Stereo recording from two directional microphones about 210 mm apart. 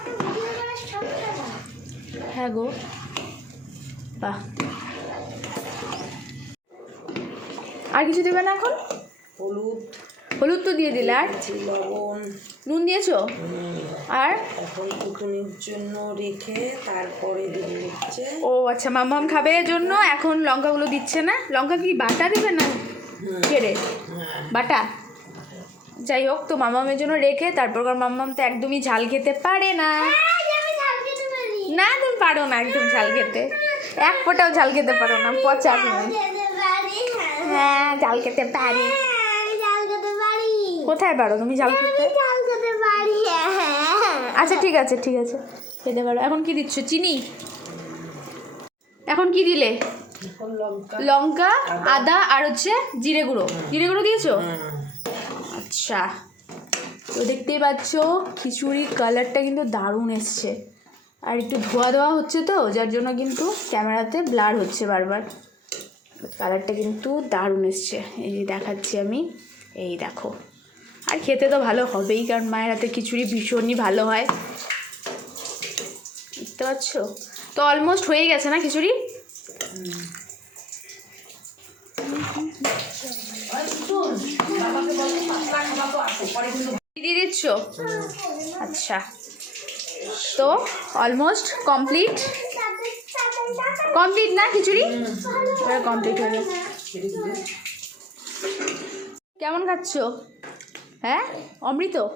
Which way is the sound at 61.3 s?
20° left (ahead or behind).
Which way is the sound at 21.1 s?
5° right (ahead or behind).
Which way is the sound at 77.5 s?
5° right (ahead or behind).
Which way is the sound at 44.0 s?
5° left (ahead or behind).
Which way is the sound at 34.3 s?
10° right (ahead or behind).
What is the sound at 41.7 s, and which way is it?
A woman's voice, 15° left (ahead or behind).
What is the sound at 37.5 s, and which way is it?
A woman's voice, 5° right (ahead or behind).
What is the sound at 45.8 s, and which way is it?
A woman's voice, 10° right (ahead or behind).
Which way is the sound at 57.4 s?
20° left (ahead or behind).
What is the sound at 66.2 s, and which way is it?
A woman's voice, 15° left (ahead or behind).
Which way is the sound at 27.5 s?
5° left (ahead or behind).